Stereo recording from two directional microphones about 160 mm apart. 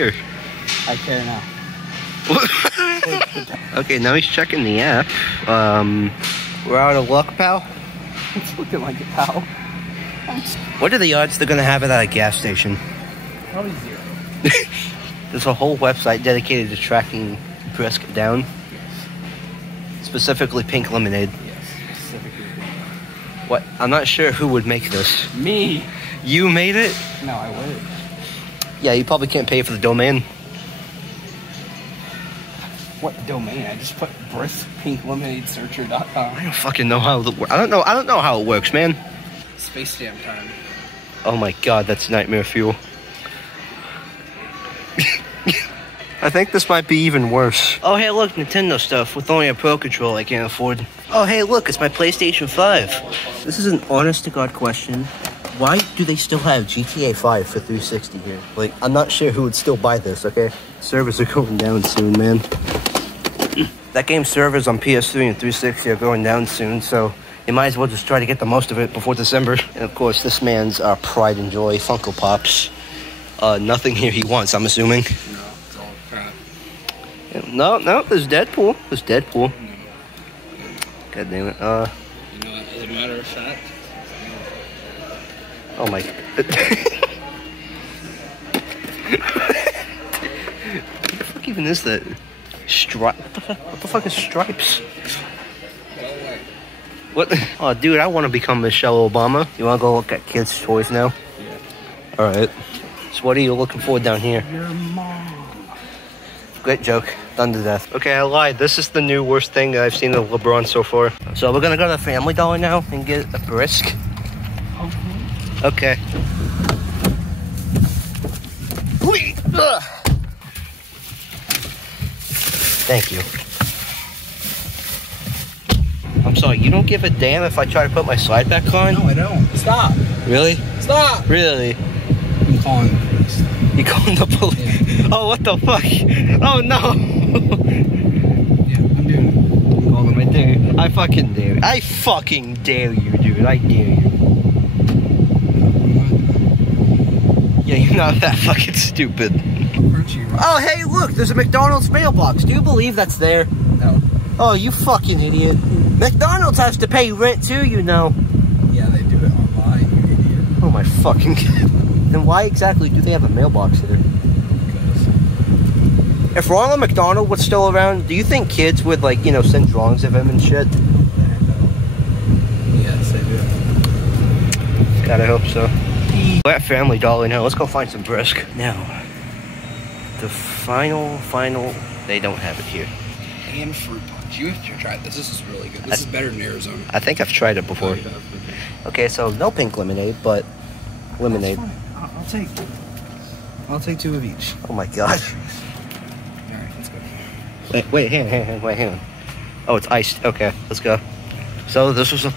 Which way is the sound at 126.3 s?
35° right (ahead or behind).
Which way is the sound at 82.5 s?
90° right.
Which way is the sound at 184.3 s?
90° right.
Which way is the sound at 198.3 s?
30° right (ahead or behind).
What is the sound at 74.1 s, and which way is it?
Speech, 10° right (ahead or behind).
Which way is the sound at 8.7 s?
10° right (ahead or behind).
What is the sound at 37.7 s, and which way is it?
Speech, 20° right (ahead or behind).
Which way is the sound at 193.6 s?
70° right (ahead or behind).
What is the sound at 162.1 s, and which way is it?
Speech, 20° right (ahead or behind).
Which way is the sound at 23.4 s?
10° left (ahead or behind).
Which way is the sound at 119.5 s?
30° left (ahead or behind).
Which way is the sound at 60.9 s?
10° left (ahead or behind).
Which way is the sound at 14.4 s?
10° right (ahead or behind).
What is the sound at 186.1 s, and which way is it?
Speech, 60° right (ahead or behind).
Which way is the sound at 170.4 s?
20° right (ahead or behind).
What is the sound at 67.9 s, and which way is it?
Speech, 15° right (ahead or behind).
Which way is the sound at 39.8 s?
90° right.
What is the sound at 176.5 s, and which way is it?
Speech, centre (ahead or behind).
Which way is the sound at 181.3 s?
Centre (ahead or behind).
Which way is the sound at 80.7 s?
10° left (ahead or behind).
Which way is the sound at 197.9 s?
55° right (ahead or behind).